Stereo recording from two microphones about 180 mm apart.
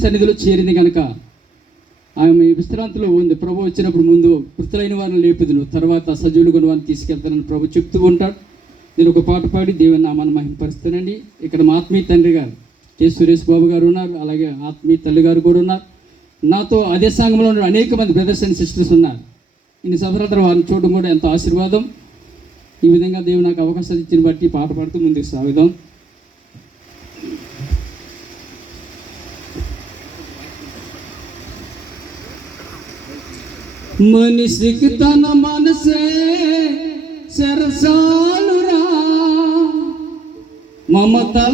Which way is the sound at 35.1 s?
55° right (ahead or behind).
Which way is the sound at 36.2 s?
55° right (ahead or behind).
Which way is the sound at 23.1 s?
45° right (ahead or behind).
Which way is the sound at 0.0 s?
50° right (ahead or behind).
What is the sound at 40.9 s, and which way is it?
A man's voice, 50° right (ahead or behind).